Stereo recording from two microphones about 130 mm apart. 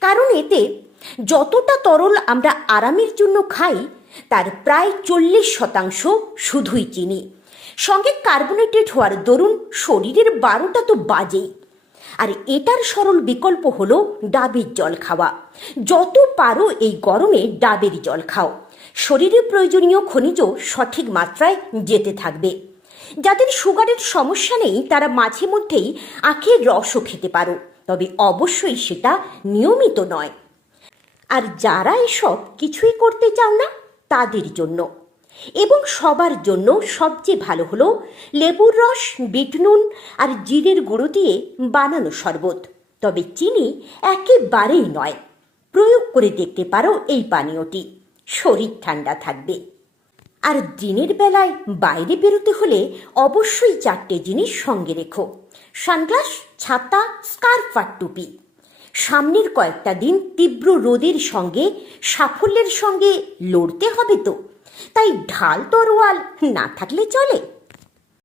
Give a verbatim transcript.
কারণ এতে যতটা তরল আমরা আরামের জন্য খাই তার প্রায় চল্লিশ শতাংশ শুধুই চিনি, সঙ্গে কার্বোনেটেড হওয়ার দরুন শরীরের বারোটা তো বাজেই। আর এটার সরল বিকল্প হলো ডাবের জল খাওয়া। যত পারো এই গরমে ডাবের জল খাও, শরীরে প্রয়োজনীয় খনিজ সঠিক মাত্রায় যেতে থাকবে। যাদের সুগারের সমস্যা নেই তারা মাঝে মধ্যেই আখের রসও খেতে পারো, তবে অবশ্যই সেটা নিয়মিত নয়। আর যারা এসব কিছুই করতে চাও না তাদের জন্য এবং সবার জন্য সবচেয়ে ভালো হলো লেবুর রস, বিট নুন আর জিরের গুঁড়ো দিয়ে বানানো শরবত। তবে চিনি একেবারেই নয়। প্রয়োগ করে দেখতে পারো এই পানীয়টি, শরীর ঠান্ডা থাকবে। আর দিনের বেলায় বাইরে বেরোতে হলে অবশ্যই চারটে জিনিস সঙ্গে রেখো: সানগ্লাস, ছাতা, স্কার্ফ আর টুপি। সামনের কয়েকটা দিন তীব্র রোদের সঙ্গে সাফল্যের সঙ্গে লড়তে হবে তো, তাই ঢাল তরোয়াল না থাকলে চলে।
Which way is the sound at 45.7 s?
5° left (ahead or behind).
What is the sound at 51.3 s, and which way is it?
A woman's voice, 15° left (ahead or behind).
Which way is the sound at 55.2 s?
20° left (ahead or behind).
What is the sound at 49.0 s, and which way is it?
A woman's voice, 15° left (ahead or behind).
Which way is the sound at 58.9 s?
15° left (ahead or behind).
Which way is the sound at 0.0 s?
5° left (ahead or behind).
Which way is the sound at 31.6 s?
15° left (ahead or behind).